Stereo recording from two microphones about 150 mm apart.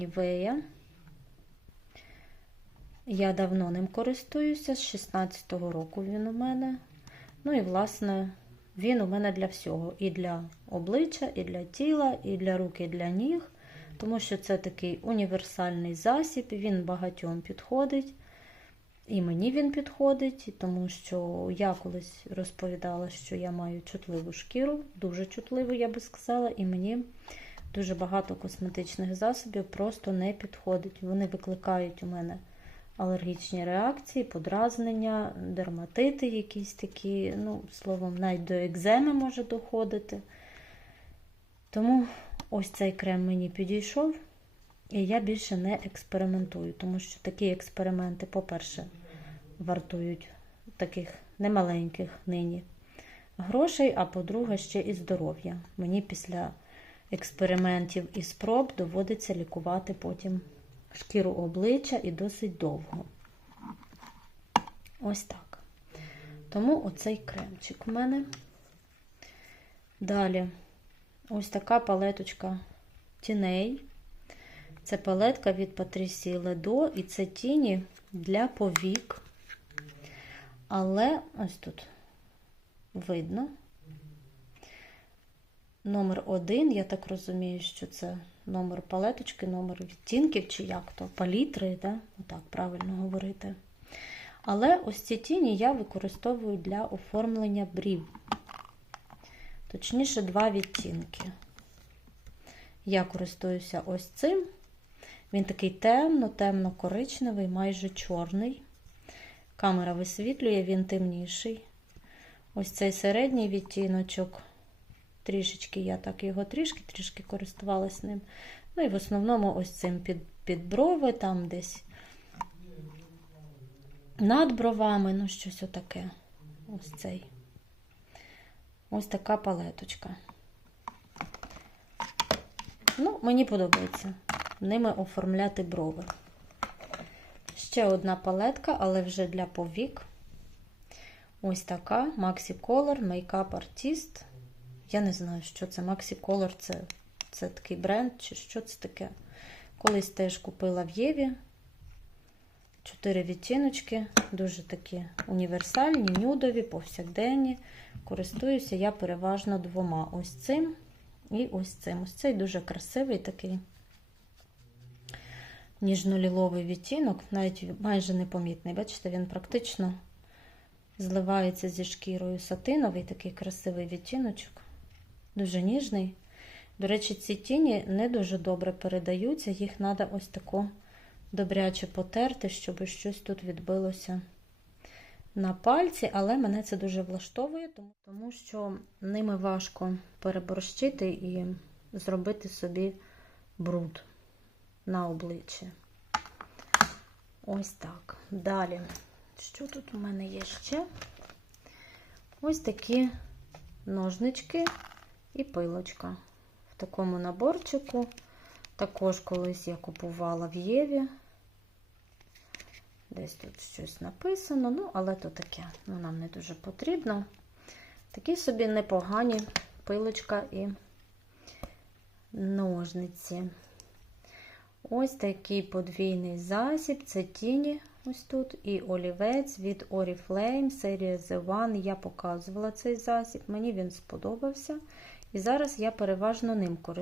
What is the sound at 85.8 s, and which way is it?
A woman's voice, 5° left (ahead or behind).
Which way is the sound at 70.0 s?
5° left (ahead or behind).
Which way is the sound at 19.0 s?
10° left (ahead or behind).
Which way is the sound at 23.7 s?
5° left (ahead or behind).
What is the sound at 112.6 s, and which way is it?
Speech, centre (ahead or behind).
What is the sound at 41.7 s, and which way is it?
Speech, 5° left (ahead or behind).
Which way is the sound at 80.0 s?
Centre (ahead or behind).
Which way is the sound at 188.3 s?
15° right (ahead or behind).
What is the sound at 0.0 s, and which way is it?
Speech, 5° left (ahead or behind).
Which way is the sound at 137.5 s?
10° left (ahead or behind).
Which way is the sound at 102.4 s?
5° left (ahead or behind).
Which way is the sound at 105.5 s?
5° left (ahead or behind).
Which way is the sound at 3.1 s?
5° left (ahead or behind).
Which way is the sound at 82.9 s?
Centre (ahead or behind).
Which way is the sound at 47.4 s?
5° left (ahead or behind).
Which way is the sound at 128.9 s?
5° left (ahead or behind).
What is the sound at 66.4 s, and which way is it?
A woman's voice, 10° left (ahead or behind).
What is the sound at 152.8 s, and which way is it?
A woman's voice, centre (ahead or behind).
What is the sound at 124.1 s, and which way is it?
Speech, centre (ahead or behind).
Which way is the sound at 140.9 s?
Centre (ahead or behind).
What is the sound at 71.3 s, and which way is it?
A woman's voice, 5° left (ahead or behind).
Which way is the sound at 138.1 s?
10° left (ahead or behind).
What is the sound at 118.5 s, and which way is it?
Speech, centre (ahead or behind).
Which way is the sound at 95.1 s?
5° left (ahead or behind).